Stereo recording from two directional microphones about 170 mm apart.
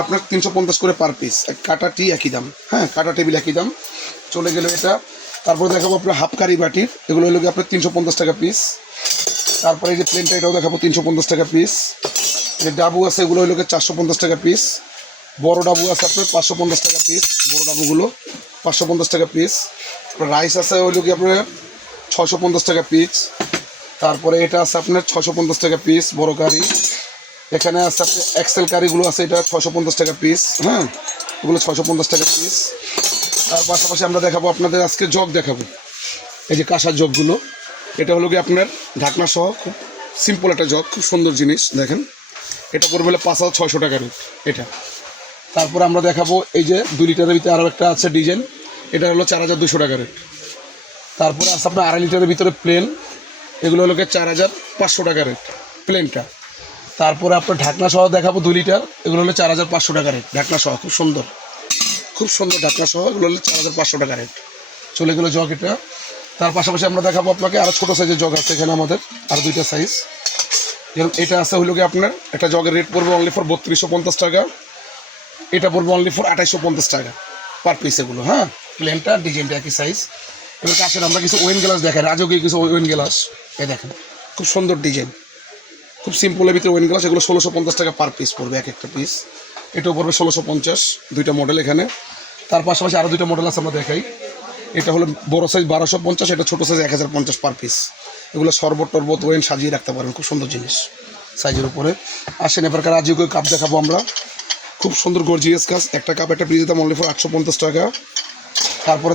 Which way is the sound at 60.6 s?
40° left (ahead or behind).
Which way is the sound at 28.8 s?
5° left (ahead or behind).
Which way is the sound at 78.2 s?
5° left (ahead or behind).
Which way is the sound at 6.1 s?
35° left (ahead or behind).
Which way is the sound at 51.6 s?
20° left (ahead or behind).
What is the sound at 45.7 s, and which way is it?
Speech, 5° left (ahead or behind).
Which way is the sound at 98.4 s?
35° left (ahead or behind).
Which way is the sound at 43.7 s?
50° left (ahead or behind).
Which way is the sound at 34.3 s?
20° left (ahead or behind).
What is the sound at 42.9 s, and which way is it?
Speech, 55° left (ahead or behind).